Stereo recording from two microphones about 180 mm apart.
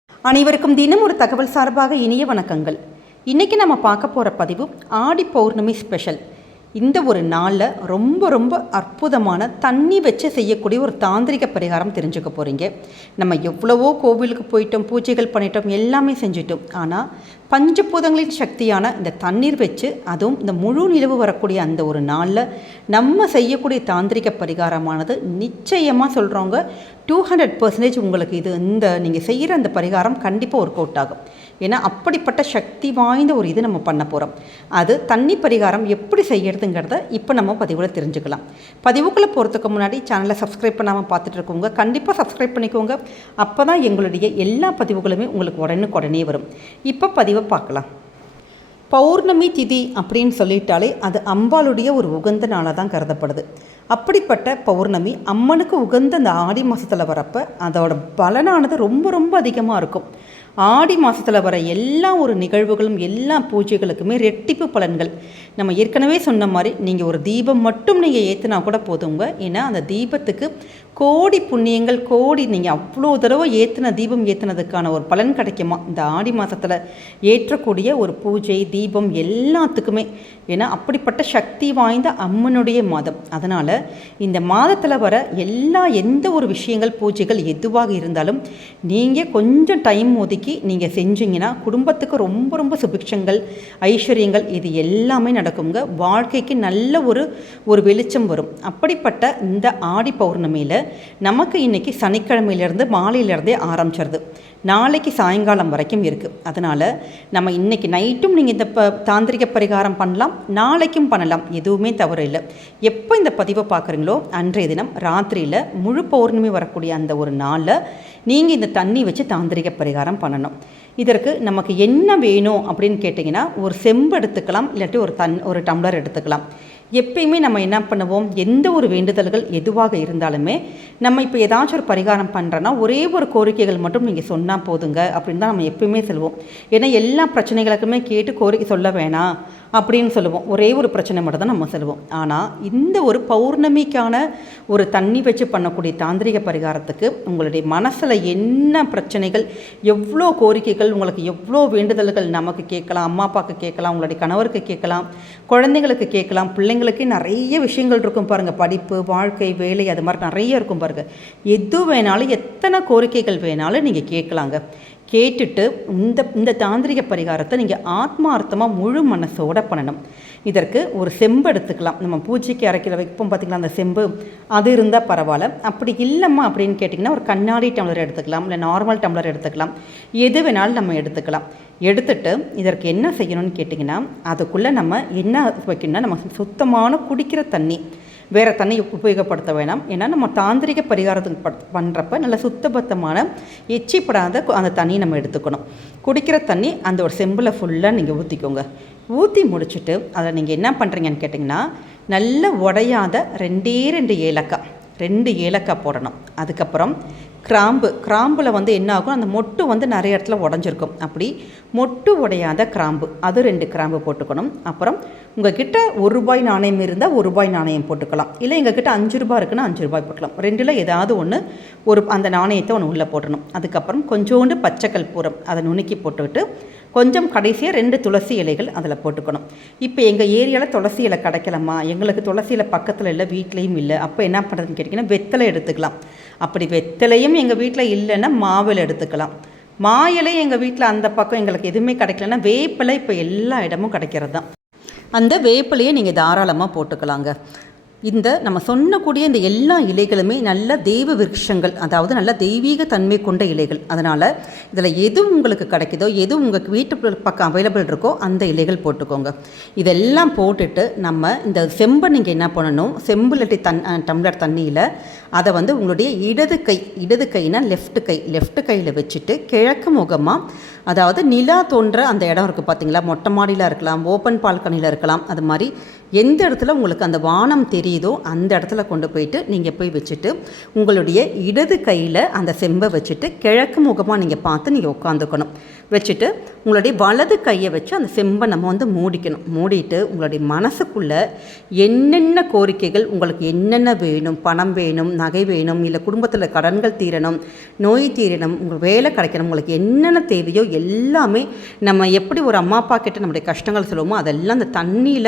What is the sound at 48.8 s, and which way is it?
A woman's voice, 20° left (ahead or behind).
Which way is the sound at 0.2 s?
15° left (ahead or behind).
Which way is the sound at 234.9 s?
5° left (ahead or behind).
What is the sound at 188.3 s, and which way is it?
A woman's voice, 5° left (ahead or behind).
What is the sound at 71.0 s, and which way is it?
A woman's voice, 5° left (ahead or behind).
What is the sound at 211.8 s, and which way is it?
A woman's voice, 10° left (ahead or behind).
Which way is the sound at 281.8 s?
10° left (ahead or behind).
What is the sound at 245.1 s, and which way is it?
A woman's voice, 25° left (ahead or behind).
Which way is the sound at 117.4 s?
5° left (ahead or behind).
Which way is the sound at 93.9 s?
5° left (ahead or behind).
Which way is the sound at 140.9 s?
10° left (ahead or behind).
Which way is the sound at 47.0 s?
5° left (ahead or behind).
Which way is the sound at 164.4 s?
5° left (ahead or behind).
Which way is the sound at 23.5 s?
Centre (ahead or behind).